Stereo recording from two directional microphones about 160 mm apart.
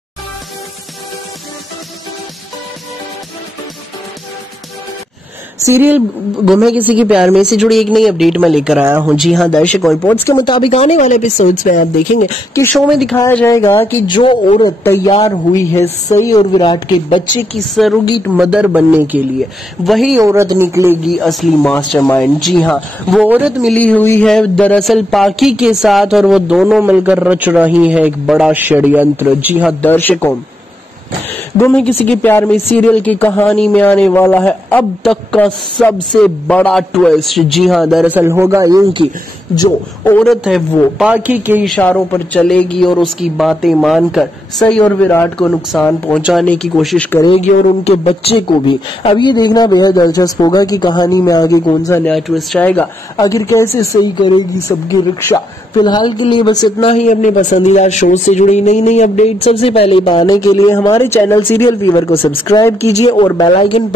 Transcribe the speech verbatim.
Serial गुम है किसी के प्यार में से जुड़ी एक नई अपडेट मैं लेकर आया हूं। जी हां दर्शकों, रिपोर्ट्स के मुताबिक आने वाले एपिसोड्स में आप देखेंगे कि शो में दिखाया जाएगा कि जो औरत तैयार हुई है सई और विराट के बच्चे की सरोगेट मदर बनने के लिए, वही औरत निकलेगी असली मास्टरमाइंड। जी हां, वो औरत मिली हुई है दरअसल पाकी के साथ और वो दोनों मिलकर रच रही है एक बड़ा षड्यंत्र। जी हां दर्शकों, गुम है किसी के प्यार में सीरियल की कहानी में आने वाला है अब तक का सबसे बड़ा ट्विस्ट। जी हां, दरअसल होगा यूं कि जो औरत है वो पाकी के इशारों पर चलेगी और उसकी बातें मानकर सई और विराट को नुकसान पहुंचाने की कोशिश करेगी और उनके बच्चे को भी। अब ये देखना बेहद दिलचस्प होगा कि कहानी में आगे कौन सा नया ट्विस्ट आएगा, आखिर कैसे सही करेगी सबकी रिक्शा। फिलहाल के लिए बस इतना ही। अपने पसंदीदा शो से जुड़ी नई नई अपडेट सबसे पहले पाने के लिए हमारे चैनल सीरियल फीवर को सब्सक्राइब कीजिए और बेल आइकन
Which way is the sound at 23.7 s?
10° left (ahead or behind).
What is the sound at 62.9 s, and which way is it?
A man's voice, 40° left (ahead or behind).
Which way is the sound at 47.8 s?
35° left (ahead or behind).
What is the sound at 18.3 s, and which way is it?
A man's voice, 5° right (ahead or behind).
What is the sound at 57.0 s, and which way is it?
A man's voice, 50° left (ahead or behind).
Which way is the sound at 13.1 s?
10° left (ahead or behind).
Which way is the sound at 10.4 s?
30° left (ahead or behind).